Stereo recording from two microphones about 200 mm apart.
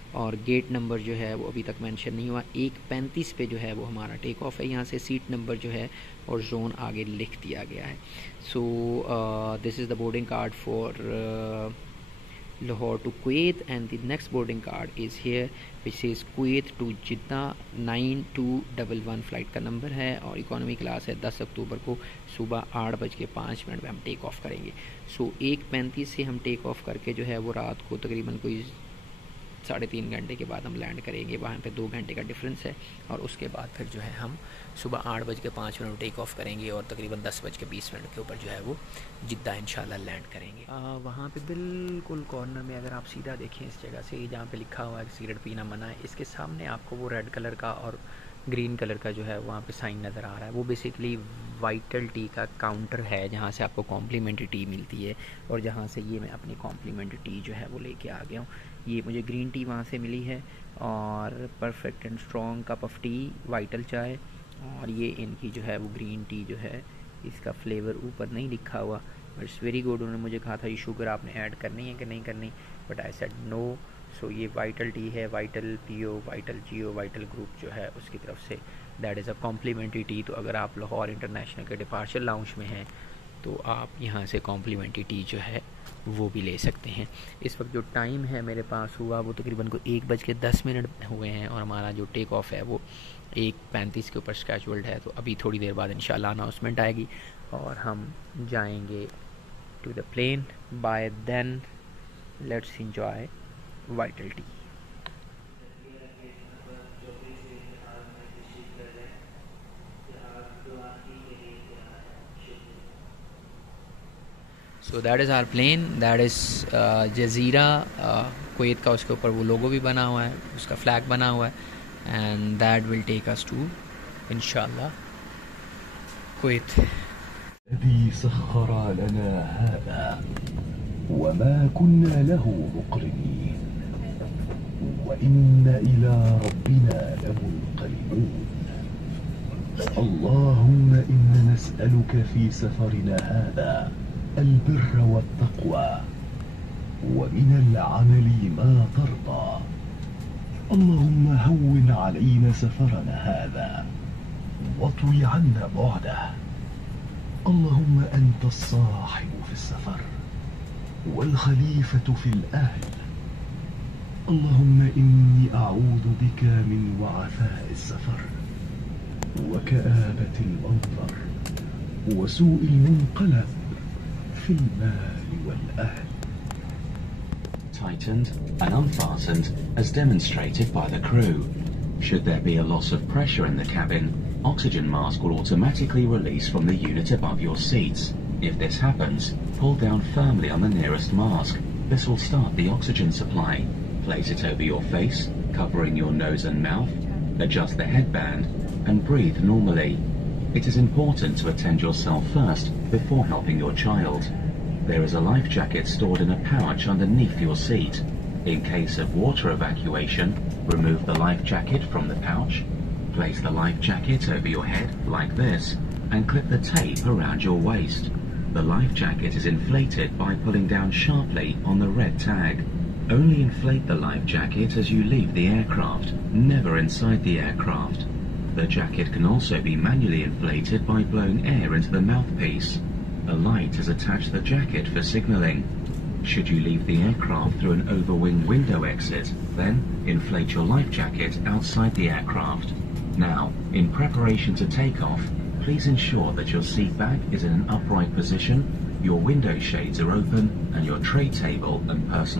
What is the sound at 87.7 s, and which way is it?
Speech, 25° left (ahead or behind).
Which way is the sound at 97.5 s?
25° left (ahead or behind).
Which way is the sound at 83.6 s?
50° left (ahead or behind).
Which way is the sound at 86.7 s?
80° left.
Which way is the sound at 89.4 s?
60° left (ahead or behind).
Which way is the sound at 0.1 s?
5° left (ahead or behind).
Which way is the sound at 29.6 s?
Centre (ahead or behind).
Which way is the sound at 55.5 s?
45° left (ahead or behind).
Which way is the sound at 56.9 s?
Centre (ahead or behind).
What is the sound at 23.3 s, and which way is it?
Speech, 5° left (ahead or behind).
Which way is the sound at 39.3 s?
5° left (ahead or behind).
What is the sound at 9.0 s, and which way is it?
Speech, centre (ahead or behind).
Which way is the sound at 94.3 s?
90° left.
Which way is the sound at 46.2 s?
Centre (ahead or behind).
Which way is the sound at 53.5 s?
60° left (ahead or behind).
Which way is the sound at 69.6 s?
5° right (ahead or behind).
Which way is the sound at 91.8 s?
90° left.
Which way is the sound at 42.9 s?
5° left (ahead or behind).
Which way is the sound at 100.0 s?
5° left (ahead or behind).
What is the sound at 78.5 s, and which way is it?
Speech, 5° right (ahead or behind).